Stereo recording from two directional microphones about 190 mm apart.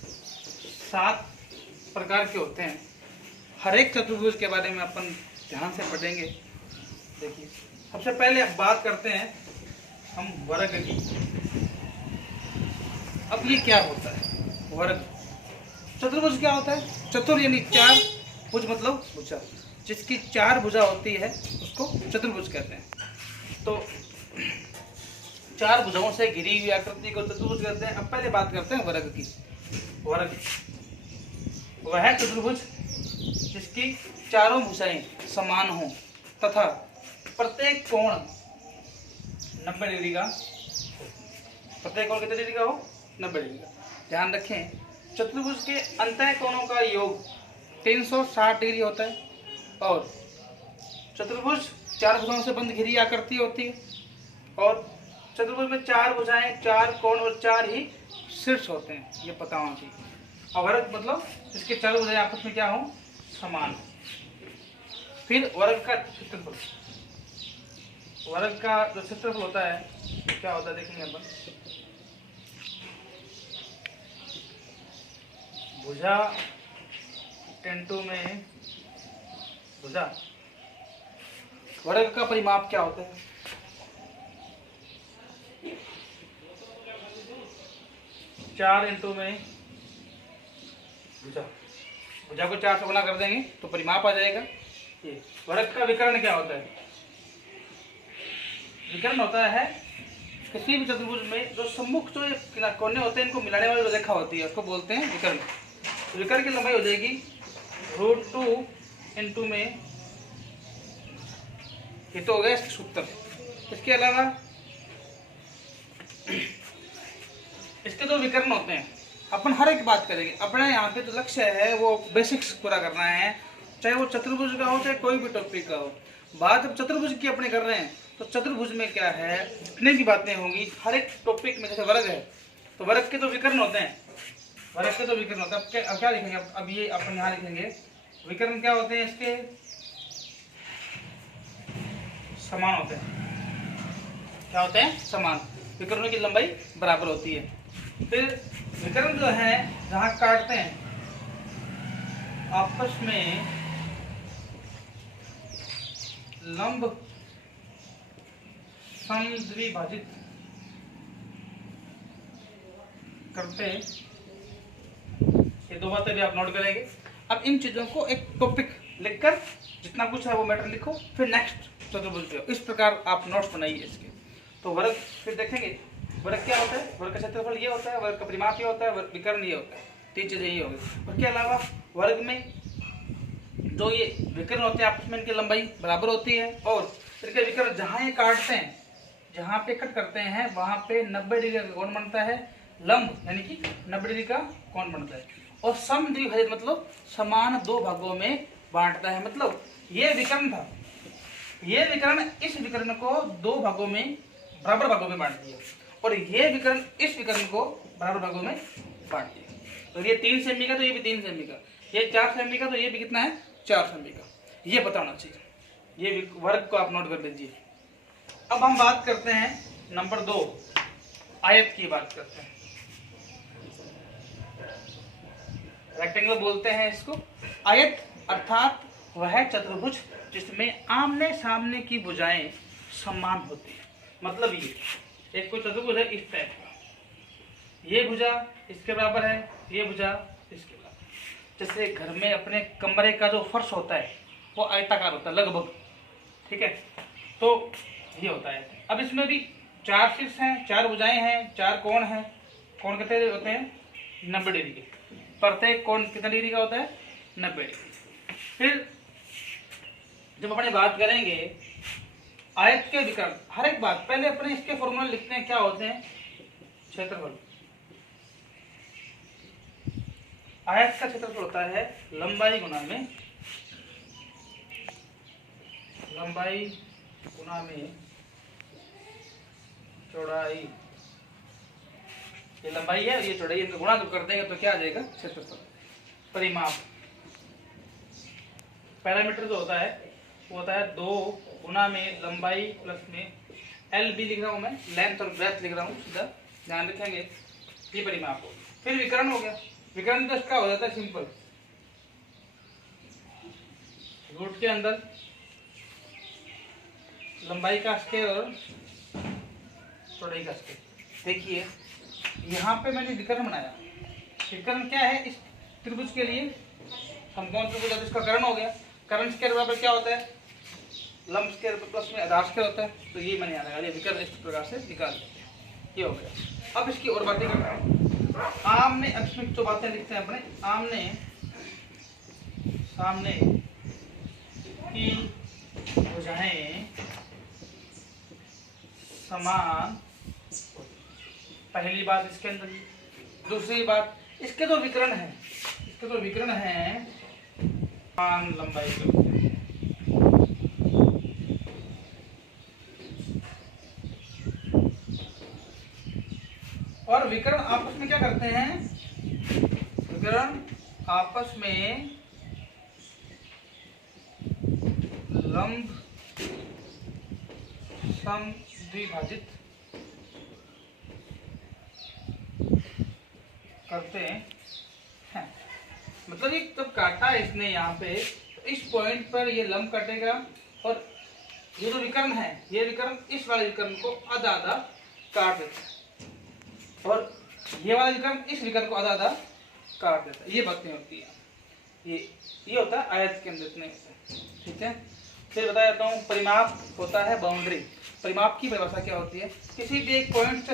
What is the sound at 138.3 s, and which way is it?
Speech, centre (ahead or behind).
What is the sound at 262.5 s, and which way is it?
Speech, centre (ahead or behind).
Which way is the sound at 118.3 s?
Centre (ahead or behind).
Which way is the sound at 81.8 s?
10° left (ahead or behind).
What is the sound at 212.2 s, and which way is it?
Speech, 5° left (ahead or behind).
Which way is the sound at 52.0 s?
5° left (ahead or behind).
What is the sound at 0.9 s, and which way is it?
Speech, centre (ahead or behind).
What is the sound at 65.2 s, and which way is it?
A man's voice, 10° left (ahead or behind).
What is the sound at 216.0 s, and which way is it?
Speech, 5° left (ahead or behind).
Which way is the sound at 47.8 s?
5° left (ahead or behind).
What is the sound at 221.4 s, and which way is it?
Speech, 15° left (ahead or behind).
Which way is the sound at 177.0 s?
Centre (ahead or behind).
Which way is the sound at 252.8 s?
5° left (ahead or behind).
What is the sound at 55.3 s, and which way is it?
Speech, 5° left (ahead or behind).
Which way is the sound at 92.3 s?
5° left (ahead or behind).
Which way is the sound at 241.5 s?
15° left (ahead or behind).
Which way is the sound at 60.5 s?
Centre (ahead or behind).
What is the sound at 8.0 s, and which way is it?
Speech, 5° left (ahead or behind).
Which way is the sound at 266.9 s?
Centre (ahead or behind).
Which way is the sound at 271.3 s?
Centre (ahead or behind).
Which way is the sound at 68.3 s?
Centre (ahead or behind).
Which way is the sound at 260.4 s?
Centre (ahead or behind).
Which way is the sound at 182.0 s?
10° left (ahead or behind).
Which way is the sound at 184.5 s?
Centre (ahead or behind).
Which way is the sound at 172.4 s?
5° left (ahead or behind).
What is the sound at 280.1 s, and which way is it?
Speech, 5° left (ahead or behind).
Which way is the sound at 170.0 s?
5° left (ahead or behind).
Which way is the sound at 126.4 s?
Centre (ahead or behind).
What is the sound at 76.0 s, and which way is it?
Speech, centre (ahead or behind).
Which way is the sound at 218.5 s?
10° left (ahead or behind).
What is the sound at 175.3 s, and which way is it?
Speech, 10° left (ahead or behind).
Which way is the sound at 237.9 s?
5° left (ahead or behind).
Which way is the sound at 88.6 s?
5° right (ahead or behind).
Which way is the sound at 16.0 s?
5° left (ahead or behind).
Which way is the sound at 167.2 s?
5° left (ahead or behind).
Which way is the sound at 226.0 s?
10° left (ahead or behind).